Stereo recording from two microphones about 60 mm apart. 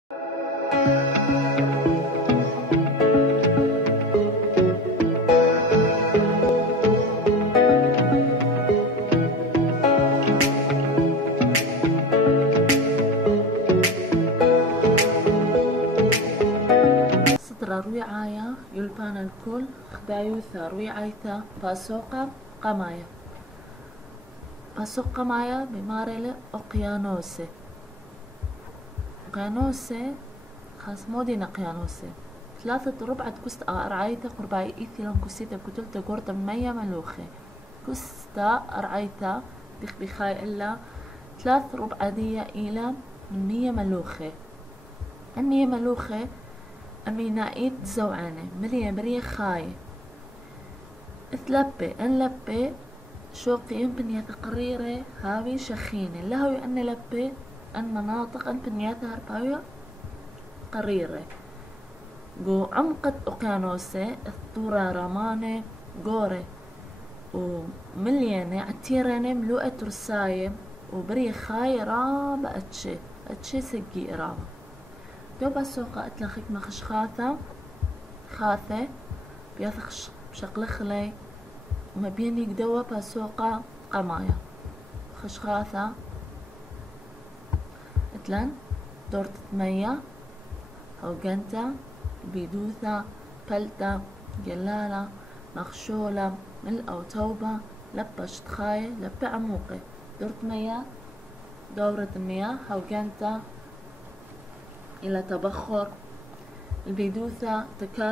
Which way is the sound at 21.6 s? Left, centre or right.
Centre.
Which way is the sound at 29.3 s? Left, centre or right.
Centre.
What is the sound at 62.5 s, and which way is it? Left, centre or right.
A woman's voice, centre.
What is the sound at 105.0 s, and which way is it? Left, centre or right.
A woman's voice, centre.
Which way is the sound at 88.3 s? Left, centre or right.
Centre.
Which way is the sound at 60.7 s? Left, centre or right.
Centre.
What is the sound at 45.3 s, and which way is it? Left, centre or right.
A woman's voice, centre.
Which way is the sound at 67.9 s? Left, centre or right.
Centre.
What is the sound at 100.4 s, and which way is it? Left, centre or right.
A woman's voice, centre.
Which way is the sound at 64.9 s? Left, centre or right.
Centre.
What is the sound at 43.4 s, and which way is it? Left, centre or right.
Speech, centre.